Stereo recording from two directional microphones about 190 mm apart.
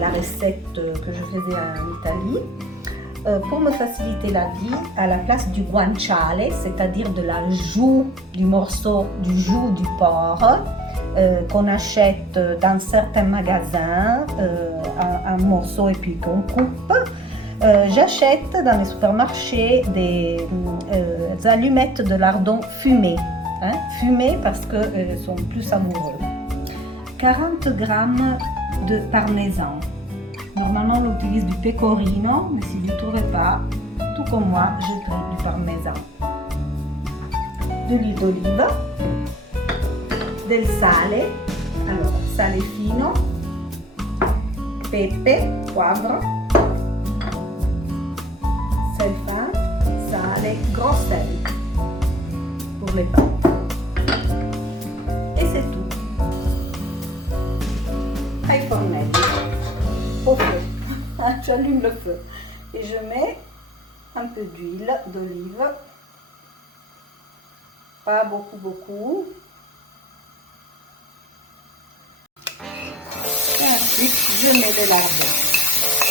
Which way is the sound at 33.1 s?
35° right (ahead or behind).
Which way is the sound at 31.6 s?
35° right (ahead or behind).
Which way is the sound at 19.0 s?
20° right (ahead or behind).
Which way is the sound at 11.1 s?
25° right (ahead or behind).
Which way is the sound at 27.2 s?
25° right (ahead or behind).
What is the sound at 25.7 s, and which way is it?
Speech, 35° right (ahead or behind).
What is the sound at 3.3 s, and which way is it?
A woman's voice, 15° right (ahead or behind).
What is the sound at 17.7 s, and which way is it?
A woman's voice, 25° right (ahead or behind).